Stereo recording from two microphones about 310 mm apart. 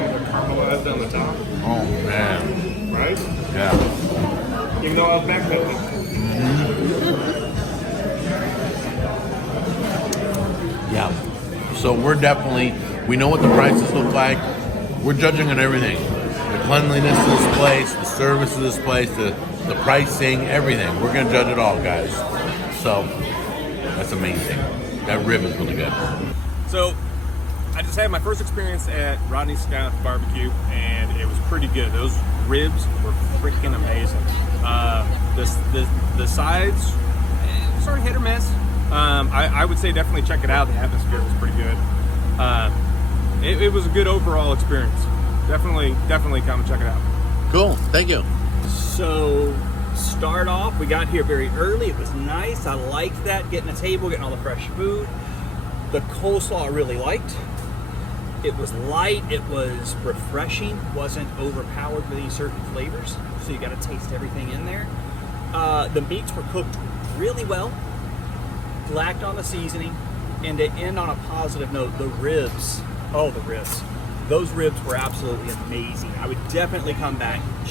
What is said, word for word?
Caramelized on the top. Oh man. Right? Yeah. Even though I was backpedaling. Mm-hmm. Yeah. So we're definitely, we know what the prices look like. We're judging on everything. The cleanliness of this place, the service of this place, the, the pricing, everything. We're going to judge it all, guys. So that's amazing. That rib is really good. So I just had my first experience at Rodney Scott's barbecue, and it was pretty good. Those ribs were freaking amazing. Uh, the, the, the sides, eh, sort of hit or miss. Um, I, I would say definitely check it out. The atmosphere was pretty good. Uh, it, it was a good overall experience. Definitely, definitely come and check it out. Cool. Thank you. So, start off, we got here very early. It was nice. I liked that, getting a table, getting all the fresh food. The coleslaw I really liked. It was light. It was refreshing. Wasn't overpowered with any certain flavors. So you got to taste everything in there. Uh, the meats were cooked really well. Lacked on the seasoning, and to end on a positive note, the ribs, oh the ribs, those ribs were absolutely amazing. I would definitely come back.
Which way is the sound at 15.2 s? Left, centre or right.
Centre.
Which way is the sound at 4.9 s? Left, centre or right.
Right.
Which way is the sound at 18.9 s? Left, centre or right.
Centre.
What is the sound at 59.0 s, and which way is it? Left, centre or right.
Speech, centre.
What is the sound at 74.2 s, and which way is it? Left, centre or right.
Speech, centre.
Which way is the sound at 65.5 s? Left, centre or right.
Centre.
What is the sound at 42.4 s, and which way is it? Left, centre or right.
Speech, centre.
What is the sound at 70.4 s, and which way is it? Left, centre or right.
Speech, centre.